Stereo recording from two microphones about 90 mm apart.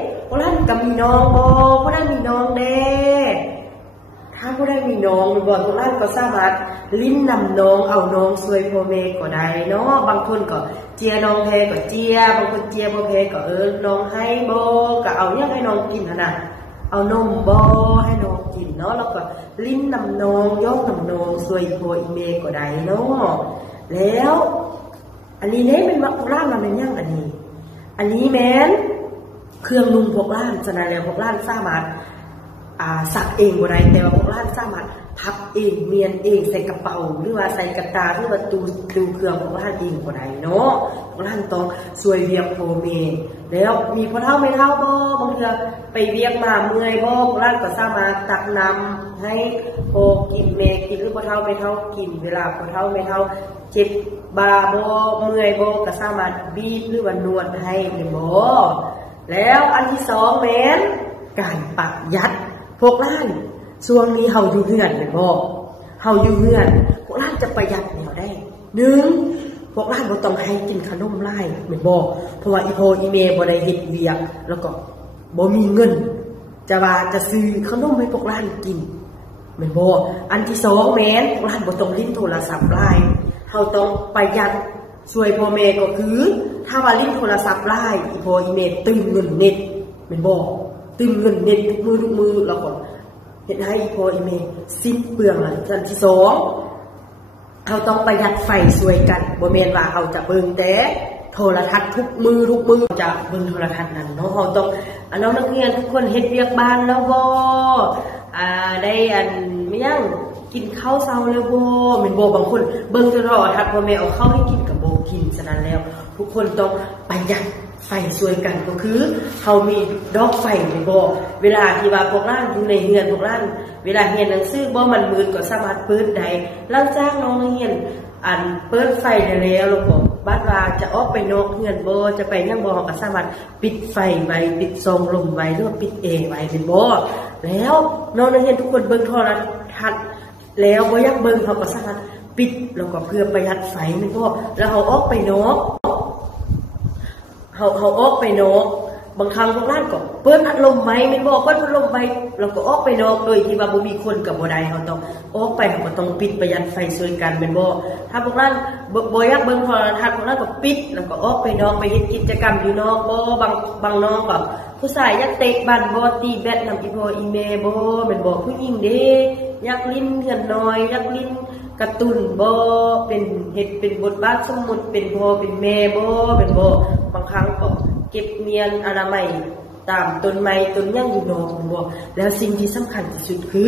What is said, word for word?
พวกนั้นกับมีน้องบ่พวกนั้นมีน้องแน่ถ้าพวกนั้นมีน้องบ่พวกนั้นก็สามารถลิ้นนำน้องเอาน้องช่วยพ่อแม่ก็ได้เนาะบางคนก็เจียน้องแพ้ก็เจียบางคนเจียบ่แพ้ก็เออน้องให้บ่ก็เอาเนี่ยให้น้องกินน่ะเอานมบ่ให้น้องกินเนาะแล้วก็ลิ้นนำน้องยกนำน้องช่วยพ่ออีแม่ก็ได้เนาะแล้วอันนี้เนี่ยเป็นพวกล่างมันเป็นยังอันนี้อันนี้แม้นเครื่องนุ่งพวกล่างฉะนั้นแล้วพวกล่างสามารถสักเองก็ได้แต่ว่าพวกล่างสามารถพับเองเมียนเองใส่กระเป๋าหรือว่าใส่กระตาหรือว่าตูดูเครื่องพวกล่างเองก็ได้เนาะพวกล่างต้องช่วยเวียกโพเมแล้วมีพ่อเท่าไม่เท่าบ่บางทีไปเวียกมาเมื่อยบ่พวกล่างก็สามารถตักน้ำให้โพกินเมกินหรือพ่อเท่าไม่เท่ากินเวลาพ่อเท่าไม่เท่าเจ็บบาบ่เมื่อยบ่ก็สามารถบีบหรือว่านวดให้ได้บ่แล้วอันที่สองแม้นการประหยัดพวกล่างช่วงนี้เฮาอยู่เฮือนได้บ่เฮาอยู่เฮือนพวกล่างจะประหยัดแนวได้หนึ่งพวกล่างบ่ต้องให้กินขนมหลายแม่นบ่เพราะว่าอีพ่ออีแม่บ่ได้เฮ็ดเวียกแล้วก็บ่มีเงินจะว่าจะซื้อขนมให้พวกล่างกินแม่นบ่อันที่สองแม้นพวกล่างบ่ต้องลิ้นโทรศัพท์หลายเฮาต้องประหยัดช่วยพ่อแม่ก็คือถ้าว่าลิ้นโทรศัพท์หลายอีพ่ออีแม่ตื่นเงินเน็ตแม่นบ่ตื่นเงินเน็ตทุกมือทุกมือแล้วก็เฮ็ดให้อีพ่ออีแม่สิ้นเปลืองอันที่สองเฮาต้องประหยัดไฟช่วยกันบ่แม่นว่าเฮาจะเบิ่งแต่โทรทัศน์ทุกมือทุกมือจะเบิ่งโทรทัศน์นั่นเนาะเฮาต้องอันน้องนักเรียนทุกคนเฮ็ดเวียกบ้านแล้วบ่อ่าได้อันไม่ยังกินข้าวเช้าแล้วบ่แม่นบ่บางคนเบิ่งโทรทัศน์พ่อแม่เอาข้าวให้กินก็บ่กินฉะนั้นแล้วทุกคนต้องประหยัดไฟช่วยกันก็คือเขามีดอกไฟแม่นบ่เวลาที่ว่าพวกร้านอยู่ในเฮือนพวกร้านเวลาเรียนหนังสือบ่มันมืดก็สามารถเปิดได้หลังจากน้องเรียนอันเปิดไฟได้แล้วแล้วก็บัดว่าจะออกไปนอกเฮือนบ่จะไปยังบ่เฮาก็สามารถปิดไฟไว้ปิดซองลมไว้หรือว่าปิดแอร์ไว้แม่นบ่แล้วน้องนักเรียนทุกคนเบิ่งโทรทัศน์แล้วบ่อยากเบิ่งเขาก็สามารถปิดแล้วก็เพื่อประหยัดไฟแม่นบ่แล้วเฮาออกไปนอกเขาเขาออกไปนอกบางครั้งพวกร้านก็เปิดพัดลมไว้ไม่บอกเปิดพัดลมไว้เราก็ออกไปนอกโดยที่ว่าบ่มีคนกับบ่ได้เขาต้องออกไปเขาก็ต้องปิดประหยัดไฟช่วยกันเป็นบ่ถ้าพวกร้านบ่อยากเบิ่งโทรทัศน์พวกร้านก็ปิดแล้วก็ออกไปนอกไปเฮ็ดกิจกรรมอยู่นอกบ่บางบางน้องก็ผู้ชายอยากเตะบอลบ่ตีแบดนำอีพ่ออีแม่บ่แม่นบ่ผู้หญิงเด้อยากลิ้นเฮือนน้อยอยากลิ้นการ์ตูนบ่เป็นเฮ็ดเป็นบทบาทสมมุติเป็นพ่อเป็นแม่บ่เป็นบ่บางครั้งก็เก็บเมียนอนามัยตามต้นไม้ต้นหญ้าอยู่นอกบ่แล้วสิ่งที่สำคัญที่สุดคือ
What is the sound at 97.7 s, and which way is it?
A woman's voice, 25° left (ahead or behind).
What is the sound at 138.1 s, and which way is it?
A woman's voice, 20° left (ahead or behind).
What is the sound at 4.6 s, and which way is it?
A man's voice, 25° left (ahead or behind).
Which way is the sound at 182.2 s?
20° left (ahead or behind).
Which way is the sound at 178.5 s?
20° left (ahead or behind).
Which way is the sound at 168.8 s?
20° left (ahead or behind).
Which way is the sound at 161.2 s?
15° left (ahead or behind).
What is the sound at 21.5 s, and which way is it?
A man's voice, 25° left (ahead or behind).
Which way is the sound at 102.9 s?
15° left (ahead or behind).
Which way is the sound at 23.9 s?
25° left (ahead or behind).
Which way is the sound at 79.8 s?
30° left (ahead or behind).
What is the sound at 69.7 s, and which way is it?
A woman's voice, 30° left (ahead or behind).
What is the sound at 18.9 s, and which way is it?
A man's voice, 25° left (ahead or behind).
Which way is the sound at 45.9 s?
20° left (ahead or behind).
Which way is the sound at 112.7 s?
20° left (ahead or behind).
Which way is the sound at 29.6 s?
25° left (ahead or behind).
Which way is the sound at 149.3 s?
20° left (ahead or behind).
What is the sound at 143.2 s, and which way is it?
A woman's voice, 20° left (ahead or behind).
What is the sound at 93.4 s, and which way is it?
A woman's voice, 30° left (ahead or behind).